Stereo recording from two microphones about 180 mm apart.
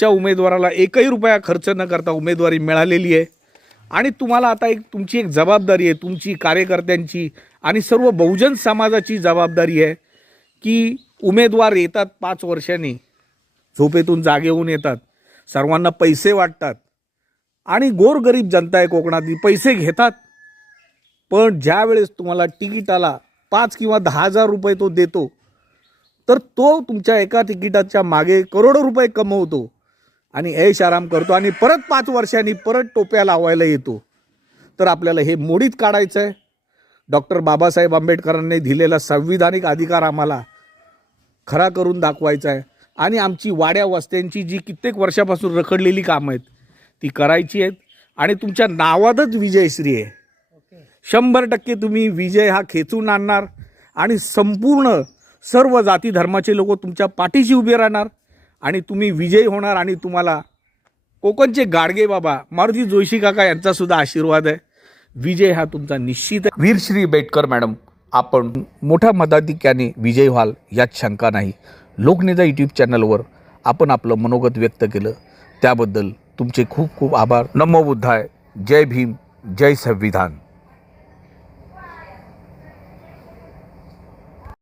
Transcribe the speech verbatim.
च्या उमेदवाराला एकही रुपया खर्च न करता उमेदवारी मिळालेली आहे आणि तुम्हाला आता एक तुमची एक जबाबदारी आहे, तुमची कार्यकर्त्यांची आणि सर्व बहुजन समाजाची जबाबदारी आहे की उमेदवार येतात पाच वर्षांनी, झोपेतून जागे होऊन येतात, सर्वांना पैसे वाटतात आणि गोरगरीब जनता आहे कोकणातली पैसे घेतात, पण ज्या वेळेस तुम्हाला तिकिटाला पाच किंवा दहा हजार रुपये तो देतो तर तो तुमच्या एका तिकिटाच्या मागे करोडो रुपये कमवतो आणि ऐश आराम करतो आणि परत पाच वर्षांनी परत टोप्या लावायला येतो. तर आपल्याला हे मोडीत काढायचं आहे. डॉक्टर बाबासाहेब आंबेडकरांनी दिलेला संविधानिक अधिकार आम्हाला खरा करून दाखवायचा आहे आणि आमची वाड्या वस्त्यांची जी कित्येक वर्षापासून रखडलेली कामं आहेत ती करायची आहेत आणि तुमच्या नावातच विजयश्री आहे. शंभर टक्के तुम्ही विजय हा खेचून आणणार आणि संपूर्ण सर्व जाती धर्माचे लोक तुमच्या पाठीशी उभे राहणार आणि तुम्ही विजयी होणार आणि तुम्हाला कोकणचे गाडगे बाबा मारुती जोशी काका यांचा सुद्धा आशीर्वाद आहे. विजय हा तुमचा निश्चित आहे. वीरश्री बेटकर मॅडम, आपण मोठ्या मताधिक्याने विजयी व्हाल यात शंका नाही. लोकनेता यूट्यूब चॅनलवर आपण आपलं मनोगत व्यक्त केलं त्याबद्दल तुमचे खूप खूप आभार. नमो बुद्धाय. जय भीम. जय संविधान.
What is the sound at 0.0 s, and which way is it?
A man's voice, 5° right (ahead or behind).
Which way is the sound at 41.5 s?
20° right (ahead or behind).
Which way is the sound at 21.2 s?
10° right (ahead or behind).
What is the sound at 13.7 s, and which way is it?
Speech, 15° right (ahead or behind).